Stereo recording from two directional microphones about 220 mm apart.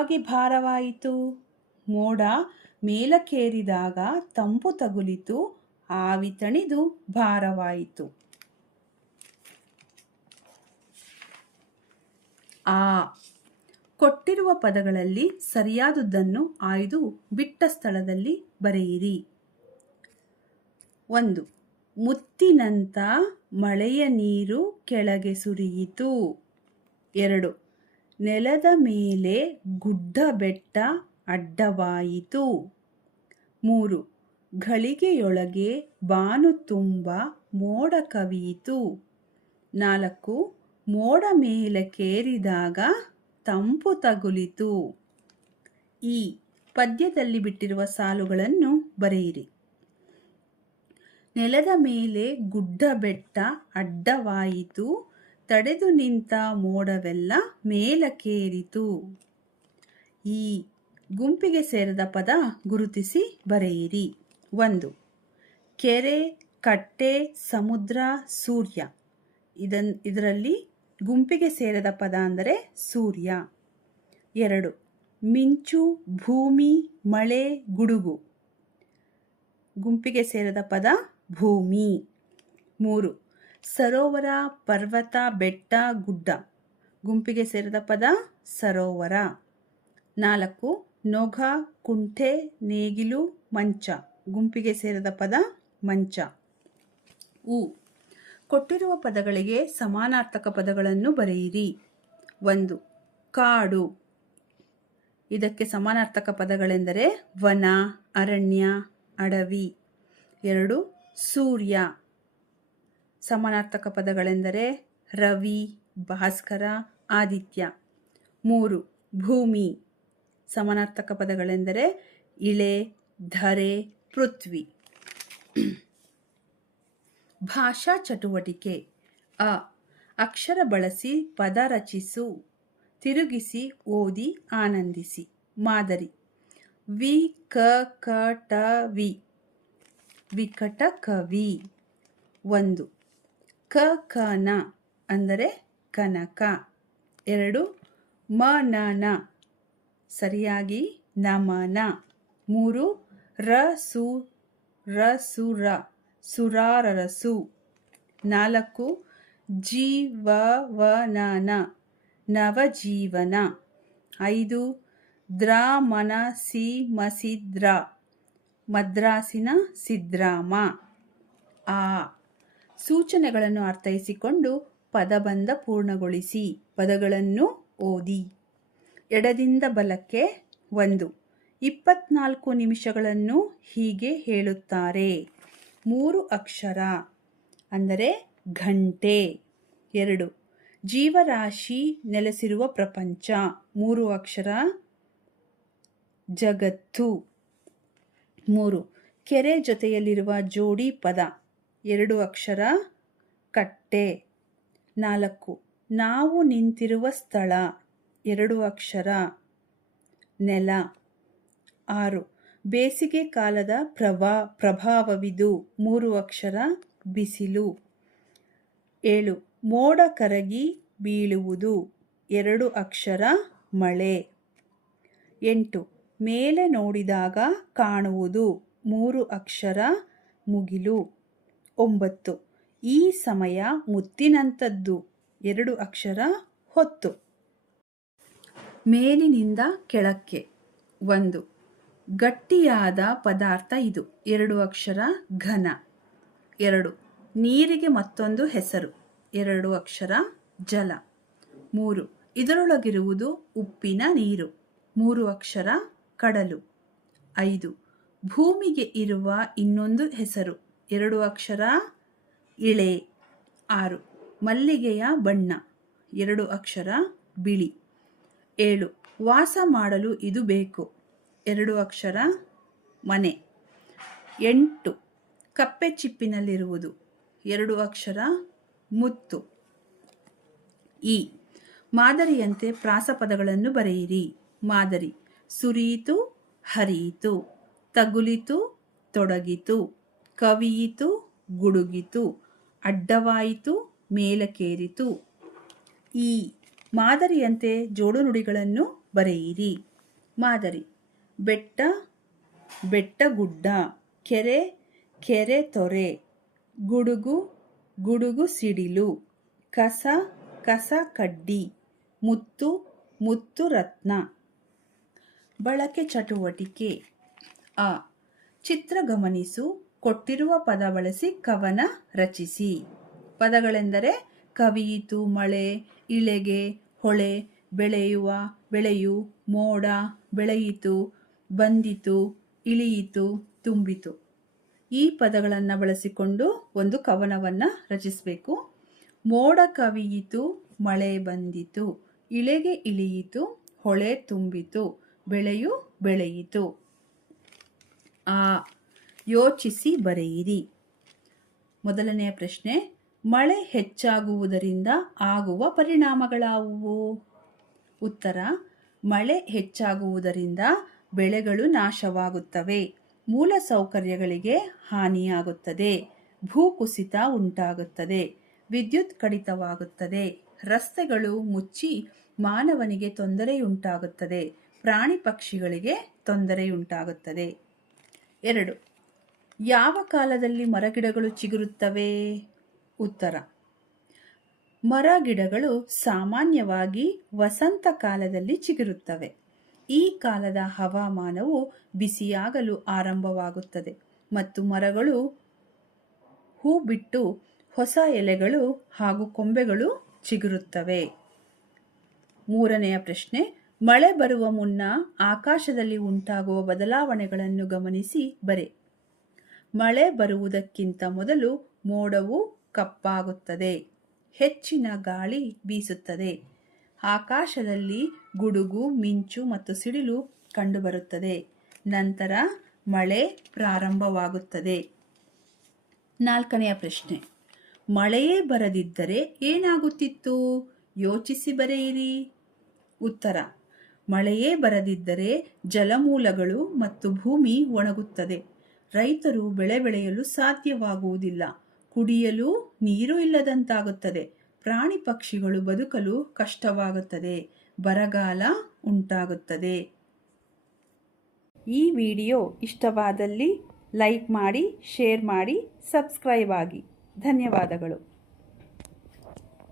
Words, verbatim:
ಹಾಗೆ ಭಾರವಾಯಿತು. ಮೋಡ ಮೇಲಕ್ಕೇರಿದಾಗ ತಂಪು ತಗುಲಿತು, ಆವಿ ತಣಿದು ಭಾರವಾಯಿತು. ಆ ಕೊಟ್ಟಿರುವ ಪದಗಳಲ್ಲಿ ಸರಿಯಾದುದನ್ನು ಆಯ್ದು ಬಿಟ್ಟ ಸ್ಥಳದಲ್ಲಿ ಬರೆಯಿರಿ. ಒಂದು, ಮುತ್ತಿನಂತ ಮಳೆಯ ನೀರು ಕೆಳಗೆ ಸುರಿಯಿತು. ಎರಡು, ನೆಲದ ಮೇಲೆ ಗುಡ್ಡ ಬೆಟ್ಟ ಅಡ್ಡವಾಯಿತು. ಮೂರು, ಘಳಿಗೆಯೊಳಗೆ ಬಾನು ತುಂಬ ಮೋಡ ಕವಿಯಿತು. ನಾಲ್ಕು, ಮೋಡ ಮೇಲಕ್ಕೇರಿದಾಗ ತಂಪು ತಗುಲಿತು. ಈ ಪದ್ಯದಲ್ಲಿ ಬಿಟ್ಟಿರುವ ಸಾಲುಗಳನ್ನು ಬರೆಯಿರಿ. ನೆಲದ ಮೇಲೆ ಗುಡ್ಡ ಬೆಟ್ಟ ಅಡ್ಡವಾಯಿತು, ತಡೆದು ನಿಂತ ಮೋಡವೆಲ್ಲ ಮೇಲಕ್ಕೇರಿತು. ಈ ಗುಂಪಿಗೆ ಸೇರಿದ ಪದ ಗುರುತಿಸಿ ಬರೆಯಿರಿ. ಒಂದು, ಕೆರೆ, ಕಟ್ಟೆ, ಸಮುದ್ರ, ಸೂರ್ಯ. ಇದನ್ ಇದರಲ್ಲಿ ಗುಂಪಿಗೆ ಸೇರಿದ ಪದ ಅಂದರೆ ಸೂರ್ಯ. ಎರಡು, ಮಿಂಚು, ಭೂಮಿ, ಮಳೆ, ಗುಡುಗು. ಗುಂಪಿಗೆ ಸೇರಿದ ಪದ ಭೂಮಿ. ಮೂರು, ಸರೋವರ, ಪರ್ವತ, ಬೆಟ್ಟ, ಗುಡ್ಡ. ಗುಂಪಿಗೆ ಸೇರಿದ ಪದ ಸರೋವರ. ನಾಲ್ಕು, ನೊಗ, ಕುಂಟೆ, ನೇಗಿಲು, ಮಂಚ. ಗುಂಪಿಗೆ ಸೇರಿದ ಪದ ಮಂಚ. ಉ ಕೊಟ್ಟಿರುವ ಪದಗಳಿಗೆ ಸಮಾನಾರ್ಥಕ ಪದಗಳನ್ನು ಬರೆಯಿರಿ. ಒಂದು, ಕಾಡು. ಇದಕ್ಕೆ ಸಮಾನಾರ್ಥಕ ಪದಗಳೆಂದರೆ ವನ, ಅರಣ್ಯ, ಅಡವಿ. ಎರಡು, ಸೂರ್ಯ. ಸಮಾನಾರ್ಥಕ ಪದಗಳೆಂದರೆ ರವಿ, ಭಾಸ್ಕರ, ಆದಿತ್ಯ. ಮೂರು, ಭೂಮಿ. ಸಮಾನಾರ್ಥಕ ಪದಗಳೆಂದರೆ ಇಳೆ, ಧರೆ, ಪೃಥ್ವಿ. ಭಾಷಾ ಚಟುವಟಿಕೆ. ಅ ಅಕ್ಷರ ಬಳಸಿ ಪದ ರಚಿಸು, ತಿರುಗಿಸಿ ಓದಿ ಆನಂದಿಸಿ. ಮಾದರಿ: ವಿ ಕ ಕ ಟ ವಿ. ವಿಕಟ ಕವಿ. ಒಂದು, ಕ ಕನ ಅಂದರೆ ಕನಕ. ಎರಡು, ಮನನ ಸರಿಯಾಗಿ ನಮನ. ಮೂರು, ರಸು ರಸುರ ಸುರಾರರಸು. ನಾಲ್ಕು, ಜೀವವನನ ನವಜೀವನ. ಐದು, ದ್ರಾಮನಸಿ ಮಸಿದ್ರ ಮದ್ರಾಸಿನ ಸಿದ್ರಾಮ. ಆ ಸೂಚನೆಗಳನ್ನು ಅರ್ಥೈಸಿಕೊಂಡು ಪದಬಂಧ ಪೂರ್ಣಗೊಳಿಸಿ. ಪದಗಳನ್ನು ಓದಿ. ಎಡದಿಂದ ಬಲಕ್ಕೆ. ಒಂದು, ಇಪ್ಪತ್ನಾಲ್ಕು ನಿಮಿಷಗಳನ್ನು ಹೀಗೆ ಹೇಳುತ್ತಾರೆ. ಮೂರು ಅಕ್ಷರ ಅಂದರೆ ಗಂಟೆ. ಎರಡು, ಜೀವರಾಶಿ ನೆಲೆಸಿರುವ ಪ್ರಪಂಚ. ಮೂರು ಅಕ್ಷರ ಜಗತ್ತು. ಮೂರು, ಕೆರೆ ಜೊತೆಯಲ್ಲಿರುವ ಜೋಡಿ ಪದ. ಎರಡು ಅಕ್ಷರ ಕಟ್ಟೆ. ನಾಲ್ಕು, ನಾವು ನಿಂತಿರುವ ಸ್ಥಳ. ಎರಡು ಅಕ್ಷರ ನೆಲ. ಆರು, ಬೇಸಿಗೆ ಕಾಲದ ಪ್ರಭಾ ಪ್ರಭಾವವಿದು. ಮೂರು ಅಕ್ಷರ ಬಿಸಿಲು. ಏಳು, ಮೋಡ ಕರಗಿ ಬೀಳುವುದು. ಎರಡು ಅಕ್ಷರ ಮಳೆ. ಎಂಟು, ಮೇಲೆ ನೋಡಿದಾಗ ಕಾಣುವುದು. ಮೂರು ಅಕ್ಷರ ಮುಗಿಲು. ಒಂಬತ್ತು, ಈ ಸಮಯ ಮುತ್ತಿನಂಥದ್ದು. ಎರಡು ಅಕ್ಷರ ಹೊತ್ತು. ಮೇಲಿನಿಂದ ಕೆಳಕ್ಕೆ. ಒಂದು, ಗಟ್ಟಿಯಾದ ಪದಾರ್ಥ ಇದು. ಎರಡು ಅಕ್ಷರ ಘನ. ಎರಡು, ನೀರಿಗೆ ಮತ್ತೊಂದು ಹೆಸರು. ಎರಡು ಅಕ್ಷರ ಜಲ. ಮೂರು, ಇದರೊಳಗಿರುವುದು ಉಪ್ಪಿನ ನೀರು. ಮೂರು ಅಕ್ಷರ ಕಡಲು. ಐದು, ಭೂಮಿಗೆ ಇರುವ ಇನ್ನೊಂದು ಹೆಸರು. ಎರಡು ಅಕ್ಷರ ಇಳೆ. ಆರು, ಮಲ್ಲಿಗೆಯ ಬಣ್ಣ. ಎರಡು ಅಕ್ಷರ ಬಿಳಿ. ಏಳು, ವಾಸ ಮಾಡಲು ಇದು ಬೇಕು. ಎರಡು ಅಕ್ಷರ ಮನೆ. ಎಂಟು, ಕಪ್ಪೆ ಚಿಪ್ಪಿನಲ್ಲಿರುವುದು. ಎರಡು ಅಕ್ಷರ ಮುತ್ತು. ಈ, ಮಾದರಿಯಂತೆ ಪ್ರಾಸಪದಗಳನ್ನು ಬರೆಯಿರಿ. ಮಾದರಿ: ಸುರಿಯಿತು, ಹರಿಯಿತು, ತಗುಲಿತು, ತೊಡಗಿತು, ಕವಿಯಿತು, ಗುಡುಗಿತು, ಅಡ್ಡವಾಯಿತು, ಮೇಲಕ್ಕೇರಿತು. ಈ ಮಾದರಿಯಂತೆ ಜೋಡು ನುಡಿಗಳನ್ನು ಬರೆಯಿರಿ. ಮಾದರಿ: ಬೆಟ್ಟ, ಬೆಟ್ಟಗುಡ್ಡ, ಕೆರೆ, ಕೆರೆ ತೊರೆ, ಗುಡುಗು, ಗುಡುಗು ಸಿಡಿಲು, ಕಸ, ಕಸ ಕಡ್ಡಿ, ಮುತ್ತು, ಮುತ್ತು ರತ್ನ. ಬಳಕೆ ಚಟುವಟಿಕೆ: ಅ, ಚಿತ್ರ ಗಮನಿಸು, ಕೊಟ್ಟಿರುವ ಪದ ಬಳಸಿ ಕವನ ರಚಿಸಿ. ಪದಗಳೆಂದರೆ ಕವಿಯಿತು, ಮಳೆ, ಇಳೆಗೆ, ಹೊಳೆ, ಬೆಳೆಯುವ, ಬೆಳೆಯು, ಮೋಡ, ಬೆಳೆಯಿತು, ಬಂದಿತು, ಇಳಿಯಿತು, ತುಂಬಿತು. ಈ ಪದಗಳನ್ನು ಬಳಸಿಕೊಂಡು ಒಂದು ಕವನವನ್ನು ರಚಿಸಬೇಕು. ಮೋಡ ಕವಿಯಿತು, ಮಳೆ ಬಂದಿತು, ಇಳೆಗೆ ಇಳಿಯಿತು, ಹೊಳೆ ತುಂಬಿತು, ಬೆಳೆಯು ಬೆಳೆಯಿತು. ಆ, ಯೋಚಿಸಿ ಬರೆಯಿರಿ. ಮೊದಲನೆಯ ಪ್ರಶ್ನೆ: ಮಳೆ ಹೆಚ್ಚಾಗುವುದರಿಂದ ಆಗುವ ಪರಿಣಾಮಗಳಾವುವು? ಉತ್ತರ: ಮಳೆ ಹೆಚ್ಚಾಗುವುದರಿಂದ ಬೆಳೆಗಳು ನಾಶವಾಗುತ್ತವೆ, ಮೂಲ ಸೌಕರ್ಯಗಳಿಗೆ ಹಾನಿಯಾಗುತ್ತದೆ, ಭೂಕುಸಿತ ಉಂಟಾಗುತ್ತದೆ, ವಿದ್ಯುತ್ ಕಡಿತವಾಗುತ್ತದೆ, ರಸ್ತೆಗಳು ಮುಚ್ಚಿ ಮಾನವನಿಗೆ ತೊಂದರೆಯುಂಟಾಗುತ್ತದೆ, ಪ್ರಾಣಿ ಪಕ್ಷಿಗಳಿಗೆ ತೊಂದರೆಯುಂಟಾಗುತ್ತದೆ. ಎರಡು, ಯಾವ ಕಾಲದಲ್ಲಿ ಮರಗಿಡಗಳು ಚಿಗುರುತ್ತವೆ? ಉತ್ತರ: ಮರಗಿಡಗಳು ಸಾಮಾನ್ಯವಾಗಿ ವಸಂತ ಕಾಲದಲ್ಲಿ ಚಿಗುರುತ್ತವೆ. ಈ ಕಾಲದ ಹವಾಮಾನವು ಬಿಸಿಯಾಗಲು ಆರಂಭವಾಗುತ್ತದೆ ಮತ್ತು ಮರಗಳು ಹೂ ಬಿಟ್ಟು ಹೊಸ ಎಲೆಗಳು ಹಾಗೂ ಕೊಂಬೆಗಳು ಚಿಗುರುತ್ತವೆ. ಮೂರನೆಯ ಪ್ರಶ್ನೆ: ಮಳೆ ಬರುವ ಮುನ್ನ ಆಕಾಶದಲ್ಲಿ ಉಂಟಾಗುವ ಬದಲಾವಣೆಗಳನ್ನು ಗಮನಿಸಿ ಬರೆ. ಮಳೆ ಬರುವುದಕ್ಕಿಂತ ಮೊದಲು ಮೋಡವು ಕಪ್ಪಾಗುತ್ತದೆ, ಹೆಚ್ಚಿನ ಗಾಳಿ ಬೀಸುತ್ತದೆ, ಆಕಾಶದಲ್ಲಿ ಗುಡುಗು, ಮಿಂಚು ಮತ್ತು ಸಿಡಿಲು ಕಂಡುಬರುತ್ತದೆ. ನಂತರ ಮಳೆ ಪ್ರಾರಂಭವಾಗುತ್ತದೆ. ನಾಲ್ಕನೆಯ ಪ್ರಶ್ನೆ: ಮಳೆಯೇ ಬರದಿದ್ದರೆ ಏನಾಗುತ್ತಿತ್ತು? ಯೋಚಿಸಿ ಬರೆಯಿರಿ. ಉತ್ತರ: ಮಳೆಯೇ ಬರದಿದ್ದರೆ ಜಲಮೂಲಗಳು ಮತ್ತು ಭೂಮಿ ಒಣಗುತ್ತದೆ. ರೈತರು ಬೆಳೆ ಬೆಳೆಯಲು ಸಾಧ್ಯವಾಗುವುದಿಲ್ಲ. ಕುಡಿಯಲು ನೀರು ಇಲ್ಲದಂತಾಗುತ್ತದೆ. ಪ್ರಾಣಿ ಪಕ್ಷಿಗಳು ಬದುಕಲು ಕಷ್ಟವಾಗುತ್ತದೆ. ಬರಗಾಲ ಉಂಟಾಗುತ್ತದೆ. ಈ ವಿಡಿಯೋ ಇಷ್ಟವಾದಲ್ಲಿ ಲೈಕ್ ಮಾಡಿ, ಶೇರ್ ಮಾಡಿ, ಸಬ್ಸ್ಕ್ರೈಬ್ ಆಗಿ. ಧನ್ಯವಾದಗಳು.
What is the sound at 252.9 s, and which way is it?
A woman's voice, 45° right (ahead or behind).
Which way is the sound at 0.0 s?
40° right (ahead or behind).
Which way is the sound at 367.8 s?
35° right (ahead or behind).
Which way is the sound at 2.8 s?
45° right (ahead or behind).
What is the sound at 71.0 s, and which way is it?
Speech, 40° right (ahead or behind).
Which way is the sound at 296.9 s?
40° right (ahead or behind).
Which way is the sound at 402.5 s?
35° right (ahead or behind).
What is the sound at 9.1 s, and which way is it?
Crushing, 45° right (ahead or behind).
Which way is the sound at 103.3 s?
45° right (ahead or behind).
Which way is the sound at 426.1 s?
35° right (ahead or behind).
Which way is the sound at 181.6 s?
40° right (ahead or behind).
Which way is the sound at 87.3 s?
40° right (ahead or behind).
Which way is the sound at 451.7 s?
5° left (ahead or behind).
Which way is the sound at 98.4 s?
50° right (ahead or behind).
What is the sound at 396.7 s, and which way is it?
Speech, 35° right (ahead or behind).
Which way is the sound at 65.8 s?
45° right (ahead or behind).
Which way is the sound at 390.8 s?
35° right (ahead or behind).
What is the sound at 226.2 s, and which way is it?
A woman's voice, 35° right (ahead or behind).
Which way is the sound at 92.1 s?
40° right (ahead or behind).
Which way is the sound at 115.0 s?
45° right (ahead or behind).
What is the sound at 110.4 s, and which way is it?
Speech, 45° right (ahead or behind).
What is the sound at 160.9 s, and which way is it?
Speech, 40° right (ahead or behind).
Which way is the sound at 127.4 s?
45° right (ahead or behind).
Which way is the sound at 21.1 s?
45° right (ahead or behind).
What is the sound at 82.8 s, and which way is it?
Speech, 35° right (ahead or behind).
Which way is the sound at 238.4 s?
45° right (ahead or behind).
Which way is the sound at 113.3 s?
40° right (ahead or behind).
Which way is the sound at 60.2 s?
45° right (ahead or behind).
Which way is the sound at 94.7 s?
40° right (ahead or behind).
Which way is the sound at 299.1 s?
40° right (ahead or behind).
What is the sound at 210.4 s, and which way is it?
A woman's voice, 30° right (ahead or behind).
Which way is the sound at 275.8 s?
40° right (ahead or behind).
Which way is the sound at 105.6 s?
40° right (ahead or behind).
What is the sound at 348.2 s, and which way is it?
Speech, 40° right (ahead or behind).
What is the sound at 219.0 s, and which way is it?
A woman's voice, 35° right (ahead or behind).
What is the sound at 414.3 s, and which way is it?
Speech, 40° right (ahead or behind).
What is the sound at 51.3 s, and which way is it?
A woman's voice, 45° right (ahead or behind).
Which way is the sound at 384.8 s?
35° right (ahead or behind).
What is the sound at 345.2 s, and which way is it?
Speech, 35° right (ahead or behind).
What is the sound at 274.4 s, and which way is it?
Speech, 35° right (ahead or behind).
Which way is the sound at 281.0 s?
40° right (ahead or behind).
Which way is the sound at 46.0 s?
40° right (ahead or behind).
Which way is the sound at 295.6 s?
40° right (ahead or behind).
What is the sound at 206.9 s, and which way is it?
A woman's voice, 35° right (ahead or behind).